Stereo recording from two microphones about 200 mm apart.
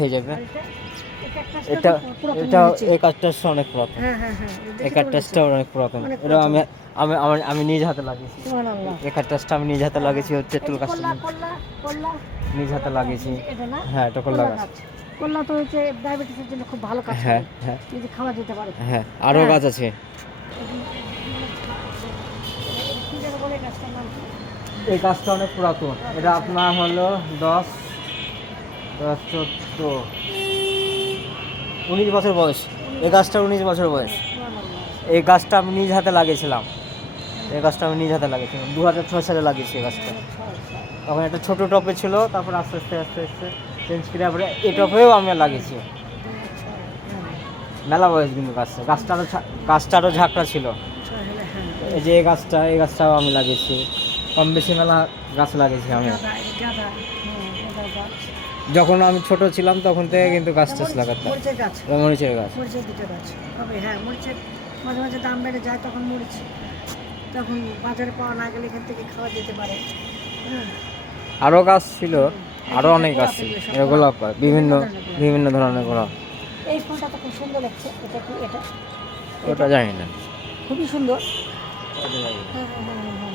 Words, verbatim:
হয়ে যাবে। এটা এটা এই কাজটা অনেক পুরাতন। হ্যাঁ হ্যাঁ হ্যাঁ এই কাজটা অনেক পুরাতন। এটা আমি আমি আমি নিজে হাতে লাগিয়েছি। সুবহানাল্লাহ। এই কাজটা আমি নিজে হাতে লাগিয়েছি হচ্ছে তুল কাজটা নিজে হাতে লাগিয়েছি। এটা না? হ্যাঁ এটা কল্লা গাছ। কল্লা তো হচ্ছে ডায়াবেটিসের জন্য খুব ভালো কাজ। হ্যাঁ হ্যাঁ যদি খাওয়া যেতে পারে। হ্যাঁ আরো গাছ আছে। এই গাছটা অনেক পুরাতন। এটা আপনার হলো দশ দশ চোদ্দ উনিশ বছর বয়স। এই গাছটা উনিশ বছর বয়স। এই গাছটা আমি নিজ হাতে লাগিয়েছিলাম। এই গাছটা আমি নিজ হাতে লাগিয়েছিলাম দু হাজার ছয় সালে লাগিয়েছি এই গাছটা। তখন একটা ছোটো টপে ছিল, তারপর আস্তে আস্তে আস্তে আস্তে চেঞ্জ করে তারপরে এই টপেও আমি লাগিয়েছি। মেলা বয়স কিন্তু গাছটা গাছটা আরও গাছটা আরও ঝাঁকড়া ছিল। এই যে এই গাছটা এই গাছটাও আমি লাগিয়েছি। কম বেশি মেলা গাছ লাগিয়েছি আমি। যখন আমি ছোট ছিলাম তখন থেকে কিন্তু গাছ টাছ লাগাতাম। মরিচের গাছ মরিচের গাছ মরিচের দুটো গাছ হবে। হ্যাঁ মরিচের মাঝে মাঝে দাম বেড়ে যায়, তখন মরিচ তখন বাজারে পাওয়া না গেলে এখান থেকে খাওয়া যেতে পারে। আরও গাছ ছিল, আরও অনেক গাছ ছিল। এগুলো বিভিন্ন বিভিন্ন ধরনের গোলাপ। এই ফুলটা তো খুব সুন্দর লাগছে। এটা কি? এটা ওটা জানি না, খুবই সুন্দর। হ্যাঁ হ্যাঁ হ্যাঁ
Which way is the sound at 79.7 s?
Centre (ahead or behind).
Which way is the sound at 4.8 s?
40° left (ahead or behind).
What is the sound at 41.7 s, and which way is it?
Speech, 5° left (ahead or behind).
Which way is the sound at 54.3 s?
55° left (ahead or behind).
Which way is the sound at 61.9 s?
30° left (ahead or behind).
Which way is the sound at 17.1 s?
45° left (ahead or behind).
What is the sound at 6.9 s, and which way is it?
Speech, 10° left (ahead or behind).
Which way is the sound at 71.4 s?
5° left (ahead or behind).